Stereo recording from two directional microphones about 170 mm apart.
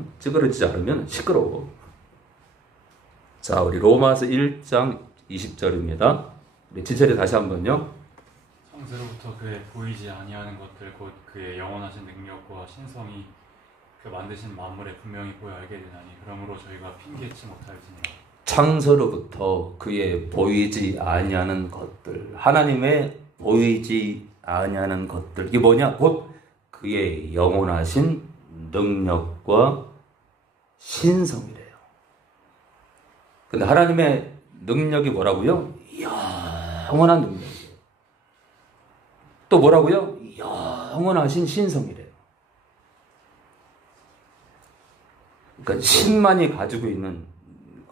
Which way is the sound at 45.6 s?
5° right (ahead or behind).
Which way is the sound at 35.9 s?
10° right (ahead or behind).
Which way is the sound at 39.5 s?
5° right (ahead or behind).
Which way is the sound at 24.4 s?
20° right (ahead or behind).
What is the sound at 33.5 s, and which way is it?
Speech, 10° right (ahead or behind).